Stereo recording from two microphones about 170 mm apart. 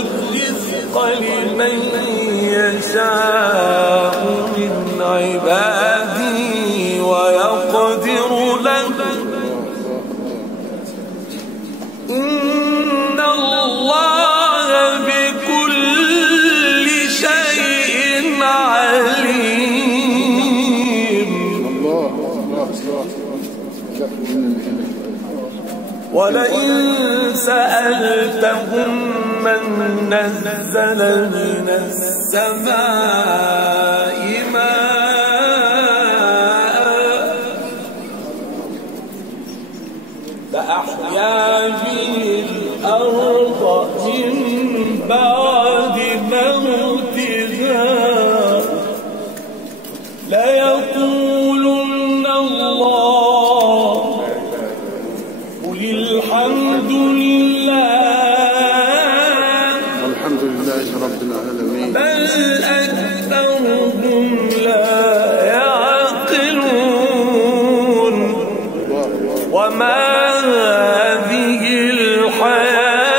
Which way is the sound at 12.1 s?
20° left (ahead or behind).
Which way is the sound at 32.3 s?
70° right (ahead or behind).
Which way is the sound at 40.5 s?
35° right (ahead or behind).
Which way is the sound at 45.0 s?
45° right (ahead or behind).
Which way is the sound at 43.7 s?
35° right (ahead or behind).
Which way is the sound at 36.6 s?
65° right (ahead or behind).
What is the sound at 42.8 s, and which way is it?
Music, 30° right (ahead or behind).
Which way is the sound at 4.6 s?
5° left (ahead or behind).